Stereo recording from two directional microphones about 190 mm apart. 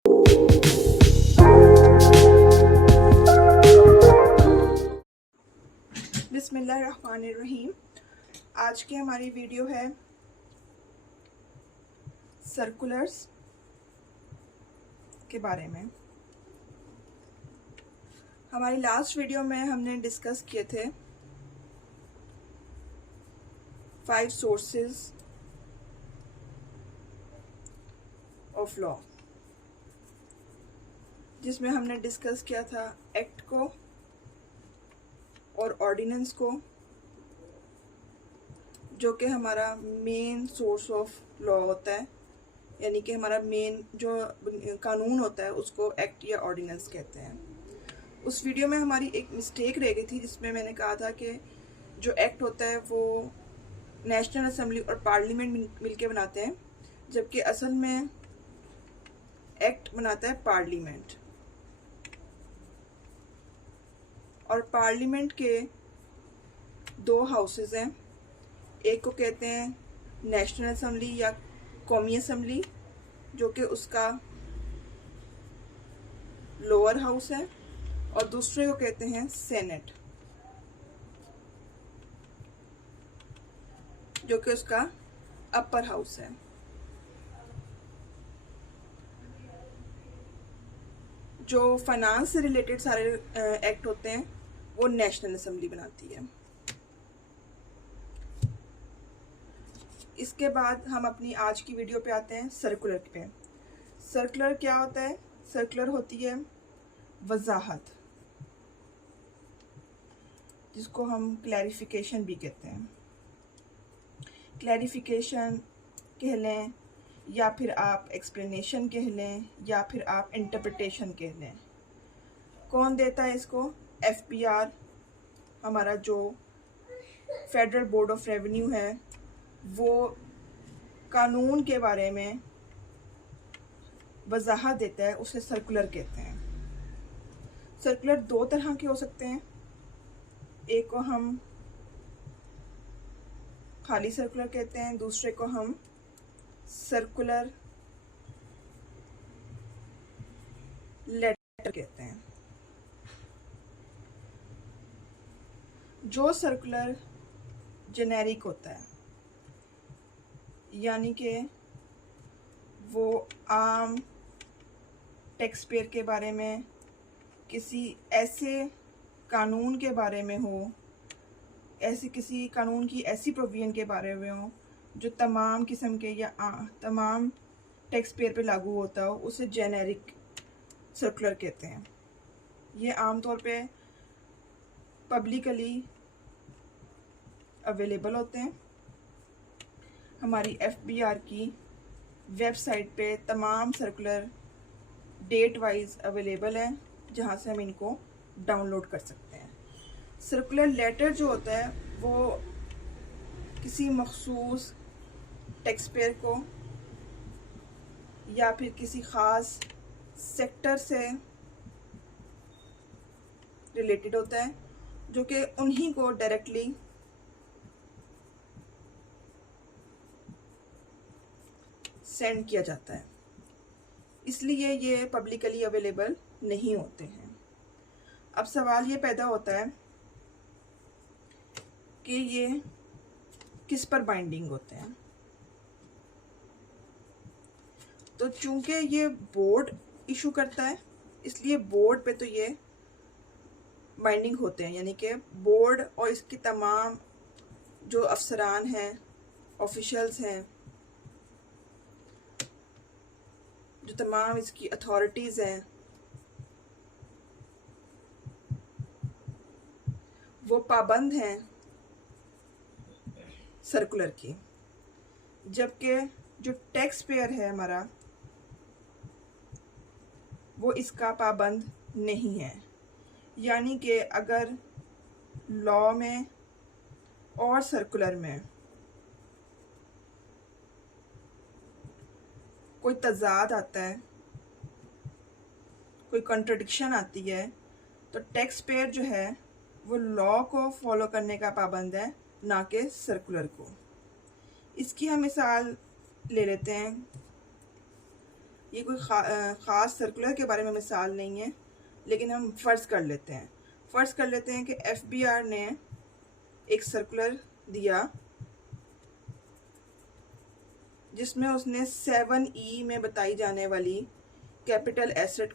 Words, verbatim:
बिस्मिल्लाहिर्रहमानिर्रहीम। आज की हमारी वीडियो है सर्कुलर्स के बारे में। हमारी लास्ट वीडियो में हमने डिस्कस किए थे फाइव सोर्सेस ऑफ लॉ, जिसमें हमने डिस्कस किया था एक्ट को और ऑर्डिनेंस को, जो कि हमारा मेन सोर्स ऑफ लॉ होता है, यानी कि हमारा मेन जो कानून होता है उसको एक्ट या ऑर्डिनेंस कहते हैं। उस वीडियो में हमारी एक मिस्टेक रह गई थी, जिसमें मैंने कहा था कि जो एक्ट होता है वो नेशनल असेंबली और पार्लियामेंट मिलके बनाते हैं, जबकि असल में एक्ट बनाता है पार्लियामेंट। और पार्लियामेंट के दो हाउसेस हैं, एक को कहते हैं नेशनल असेंबली या कौमी असेंबली, जो कि उसका लोअर हाउस है, और दूसरे को कहते हैं सेनेट, जो कि उसका अपर हाउस है। जो फाइनेंस से रिलेटेड सारे एक्ट होते हैं वो नेशनल असेंबली बनाती है। इसके बाद हम अपनी आज की वीडियो पे आते हैं सर्कुलर पे। सर्कुलर क्या होता है? सर्कुलर होती है वजाहत, जिसको हम क्लैरिफिकेशन भी कहते हैं। क्लैरिफिकेशन कह लें, या फिर आप एक्सप्लेनेशन कह लें, या फिर आप इंटरप्रिटेशन कह लें। कौन देता है इसको? एफ पी आर, हमारा जो फेडरल बोर्ड ऑफ रेवेन्यू है, वो कानून के बारे में वजाहत देता है, उसे सर्कुलर कहते हैं। सर्कुलर दो तरह के हो सकते हैं, एक को हम खाली सर्कुलर कहते हैं, दूसरे को हम सर्कुलर लेटर कहते हैं। जो सर्कुलर जेनेरिक होता है, यानी कि वो आम टैक्स पेयर के बारे में किसी ऐसे कानून के बारे में हो, ऐसी किसी कानून की ऐसी प्रोविजन के बारे में हो जो तमाम किस्म के या आ, तमाम टैक्स पेयर पे लागू होता हो, उसे जेनेरिक सर्कुलर कहते हैं। ये आमतौर पे पब्लिकली अवेलेबल होते हैं। हमारी एफ बी आर की वेबसाइट पे तमाम सर्कुलर डेट वाइज अवेलेबल है, जहाँ से हम इनको डाउनलोड कर सकते हैं। सर्कुलर लेटर जो होता है वो किसी मखसूस टैक्स पेयर को या फिर किसी ख़ास सेक्टर से रिलेटेड होता है, जो कि उन्हीं को डायरेक्टली सेंड किया जाता है, इसलिए ये पब्लिकली अवेलेबल नहीं होते हैं। अब सवाल ये पैदा होता है कि ये किस पर बाइंडिंग होते हैं। तो चूंकि ये बोर्ड इशू करता है, इसलिए बोर्ड पे तो ये बाइंडिंग होते हैं, यानी कि बोर्ड और इसके तमाम जो अफसरान हैं, ऑफिशियल्स हैं, जो तमाम इसकी अथॉरिटीज़ हैं, वो पाबंद हैं सर्कुलर की। जबकि जो टैक्स पेयर है हमारा, वो इसका पाबंद नहीं है। यानी कि अगर लॉ में और सर्कुलर में कोई तजाद आता है, कोई कॉन्ट्रडिक्शन आती है, तो टैक्स पेयर जो है वो लॉ को फॉलो करने का पाबंद है, ना कि सर्कुलर को। इसकी हम मिसाल ले लेते हैं। ये कोई खा, ख़ास सर्कुलर के बारे में मिसाल नहीं है, लेकिन हम फ़र्ज़ कर लेते हैं फ़र्ज़ कर लेते हैं कि एफ बी आर ने एक सर्कुलर दिया जिसमें उसने सेवन ई में बताई जाने वाली कैपिटल एसेट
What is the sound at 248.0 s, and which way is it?
Speech, 45° left (ahead or behind).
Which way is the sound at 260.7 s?
45° left (ahead or behind).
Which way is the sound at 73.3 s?
45° left (ahead or behind).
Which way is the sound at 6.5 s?
45° left (ahead or behind).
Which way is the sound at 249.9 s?
45° left (ahead or behind).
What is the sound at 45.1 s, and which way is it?
Speech, 50° left (ahead or behind).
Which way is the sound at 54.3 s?
45° left (ahead or behind).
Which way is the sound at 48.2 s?
45° left (ahead or behind).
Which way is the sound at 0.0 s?
Centre (ahead or behind).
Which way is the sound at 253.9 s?
45° left (ahead or behind).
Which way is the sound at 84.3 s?
45° left (ahead or behind).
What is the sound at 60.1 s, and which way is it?
A woman's voice, 45° left (ahead or behind).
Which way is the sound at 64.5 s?
45° left (ahead or behind).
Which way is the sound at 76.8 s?
45° left (ahead or behind).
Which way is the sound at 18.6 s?
45° left (ahead or behind).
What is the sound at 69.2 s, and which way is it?
Speech, 45° left (ahead or behind).